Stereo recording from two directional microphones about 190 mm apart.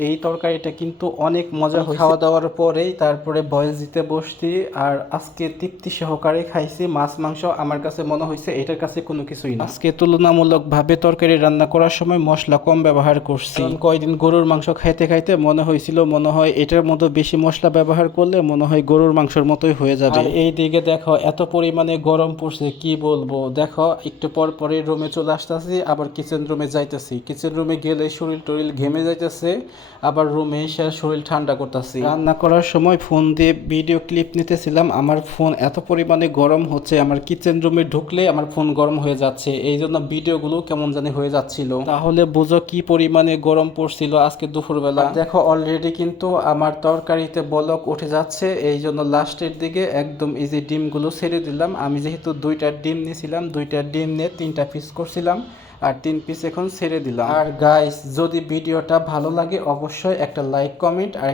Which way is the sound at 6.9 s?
Centre (ahead or behind).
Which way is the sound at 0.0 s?
5° left (ahead or behind).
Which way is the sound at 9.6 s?
45° left (ahead or behind).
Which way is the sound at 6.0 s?
10° right (ahead or behind).